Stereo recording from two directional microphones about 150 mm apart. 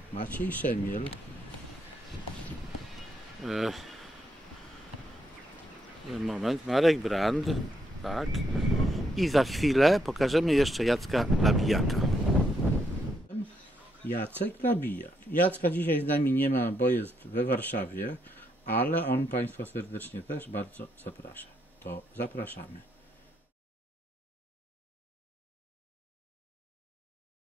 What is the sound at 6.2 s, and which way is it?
Speech, centre (ahead or behind).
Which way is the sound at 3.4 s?
Centre (ahead or behind).